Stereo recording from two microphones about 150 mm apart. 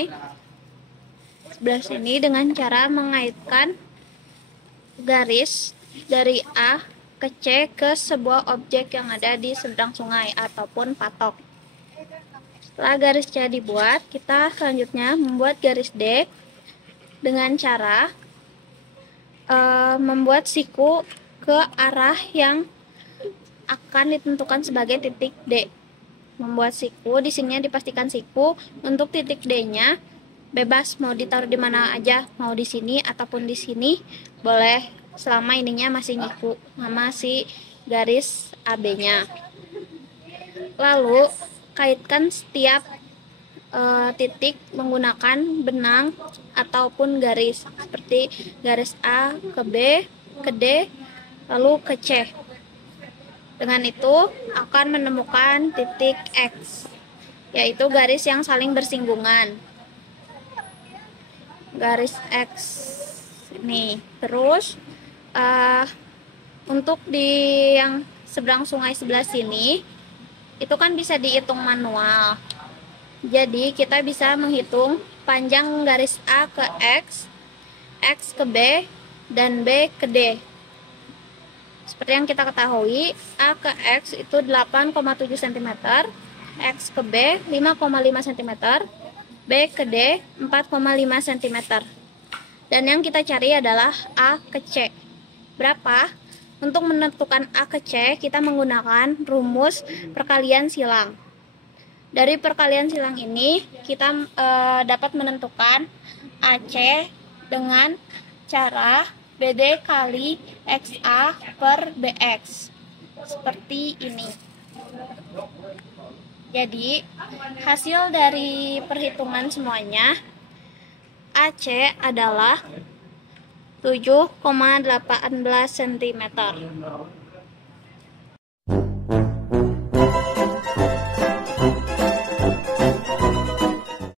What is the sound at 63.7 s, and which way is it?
A woman's voice, 65° left (ahead or behind).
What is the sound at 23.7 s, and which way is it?
A woman's voice, 60° left (ahead or behind).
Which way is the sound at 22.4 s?
60° left (ahead or behind).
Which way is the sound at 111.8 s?
50° left (ahead or behind).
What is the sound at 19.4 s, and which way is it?
A woman's voice, 60° left (ahead or behind).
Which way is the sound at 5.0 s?
70° left (ahead or behind).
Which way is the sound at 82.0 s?
70° left (ahead or behind).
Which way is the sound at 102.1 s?
60° left (ahead or behind).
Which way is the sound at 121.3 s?
55° left (ahead or behind).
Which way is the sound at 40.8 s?
65° left (ahead or behind).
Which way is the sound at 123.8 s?
50° left (ahead or behind).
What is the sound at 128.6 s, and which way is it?
Music, centre (ahead or behind).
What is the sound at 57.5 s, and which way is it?
A woman's voice, 60° left (ahead or behind).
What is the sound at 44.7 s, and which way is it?
A woman's voice, 60° left (ahead or behind).